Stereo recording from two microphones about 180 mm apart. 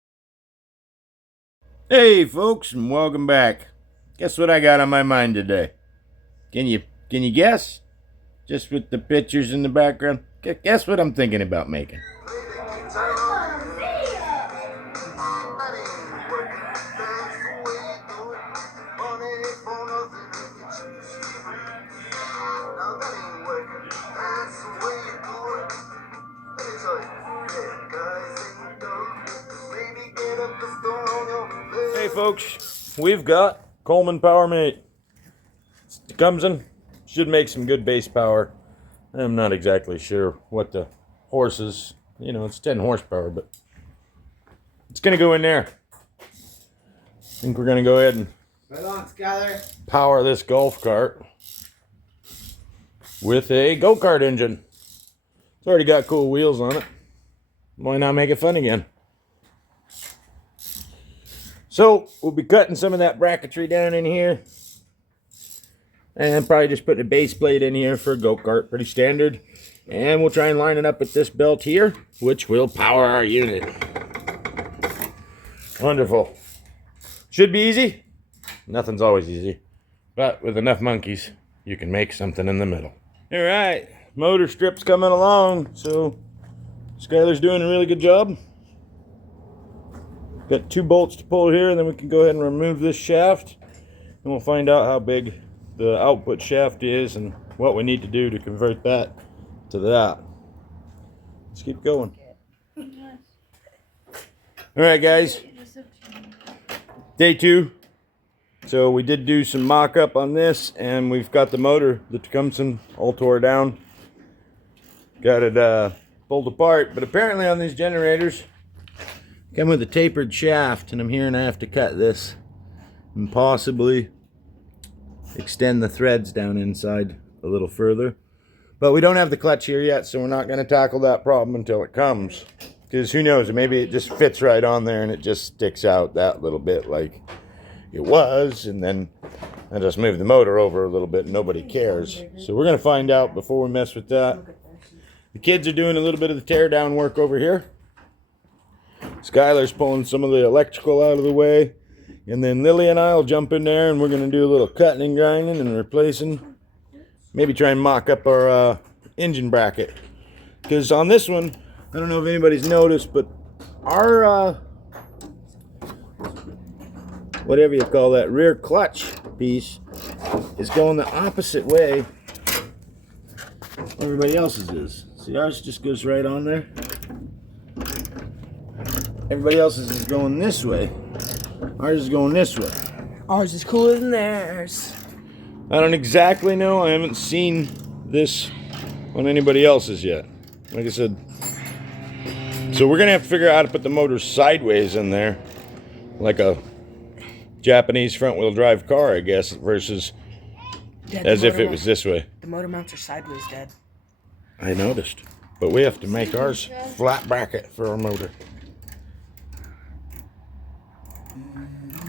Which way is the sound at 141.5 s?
30° left (ahead or behind).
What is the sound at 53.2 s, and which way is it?
Speech, 10° left (ahead or behind).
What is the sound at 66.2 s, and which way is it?
Speech, 20° left (ahead or behind).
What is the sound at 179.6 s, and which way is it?
Speech, 20° right (ahead or behind).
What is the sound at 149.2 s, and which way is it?
Speech, 25° left (ahead or behind).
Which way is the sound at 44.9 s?
15° left (ahead or behind).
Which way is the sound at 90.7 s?
40° left (ahead or behind).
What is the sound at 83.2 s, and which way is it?
Speech, 5° right (ahead or behind).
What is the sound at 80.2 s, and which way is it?
Speech, 10° left (ahead or behind).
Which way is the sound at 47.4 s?
10° left (ahead or behind).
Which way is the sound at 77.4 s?
20° left (ahead or behind).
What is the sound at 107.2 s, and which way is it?
Speech, 10° left (ahead or behind).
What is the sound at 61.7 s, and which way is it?
Speech, 20° left (ahead or behind).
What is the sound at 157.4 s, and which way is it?
Speech, 35° left (ahead or behind).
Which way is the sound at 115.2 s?
10° left (ahead or behind).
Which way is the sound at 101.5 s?
35° left (ahead or behind).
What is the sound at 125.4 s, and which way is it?
Speech, 15° left (ahead or behind).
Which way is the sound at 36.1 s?
25° left (ahead or behind).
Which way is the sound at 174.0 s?
35° right (ahead or behind).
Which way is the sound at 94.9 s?
40° left (ahead or behind).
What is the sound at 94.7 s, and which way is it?
Speech, 25° left (ahead or behind).